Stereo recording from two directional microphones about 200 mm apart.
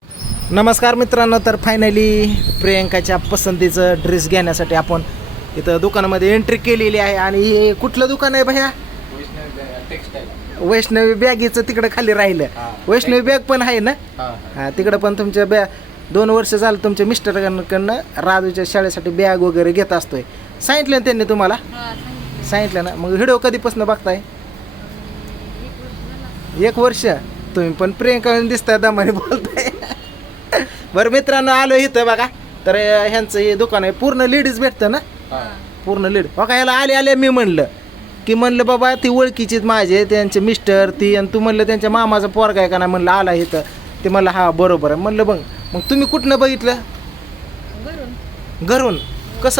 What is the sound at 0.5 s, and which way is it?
Speech, 5° left (ahead or behind).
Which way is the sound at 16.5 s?
10° right (ahead or behind).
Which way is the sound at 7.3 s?
20° right (ahead or behind).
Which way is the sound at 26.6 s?
5° right (ahead or behind).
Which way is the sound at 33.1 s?
Centre (ahead or behind).